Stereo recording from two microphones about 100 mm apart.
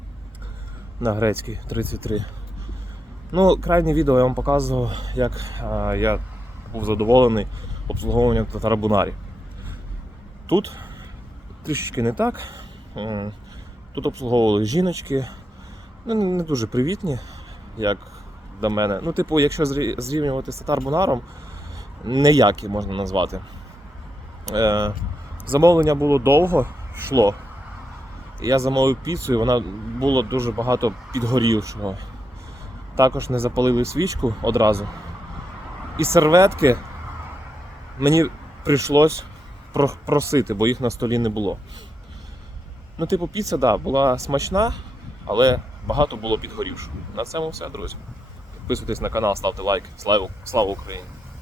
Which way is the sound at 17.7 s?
40° right (ahead or behind).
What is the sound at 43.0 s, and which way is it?
A man's voice, 45° right (ahead or behind).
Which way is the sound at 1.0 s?
25° right (ahead or behind).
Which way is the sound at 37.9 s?
30° right (ahead or behind).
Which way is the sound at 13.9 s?
35° right (ahead or behind).